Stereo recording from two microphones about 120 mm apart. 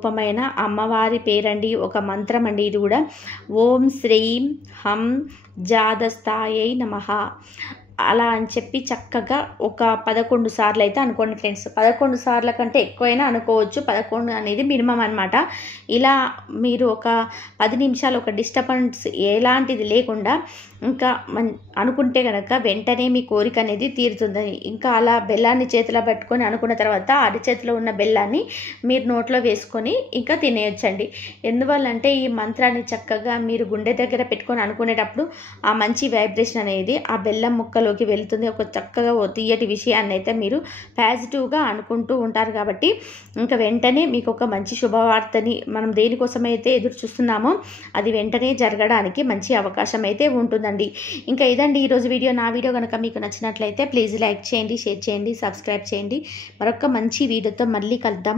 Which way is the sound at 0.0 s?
20° left (ahead or behind).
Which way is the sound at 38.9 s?
20° left (ahead or behind).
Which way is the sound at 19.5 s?
15° left (ahead or behind).